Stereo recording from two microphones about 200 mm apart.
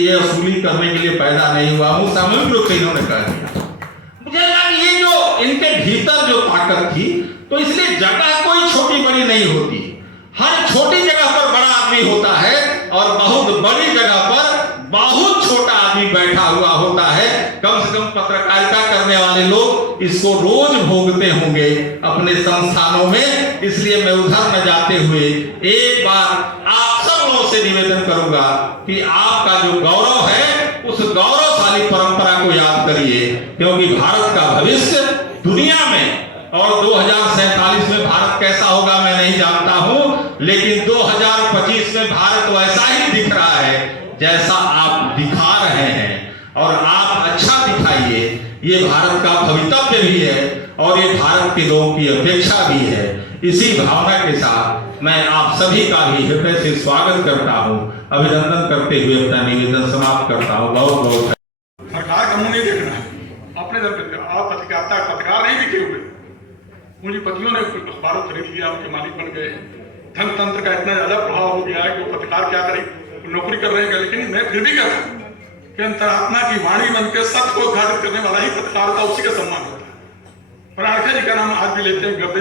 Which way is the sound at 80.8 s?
60° right (ahead or behind).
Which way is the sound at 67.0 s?
55° right (ahead or behind).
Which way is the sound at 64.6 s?
60° right (ahead or behind).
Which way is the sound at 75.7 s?
60° right (ahead or behind).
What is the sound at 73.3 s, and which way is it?
Speech, 55° right (ahead or behind).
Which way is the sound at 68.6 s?
55° right (ahead or behind).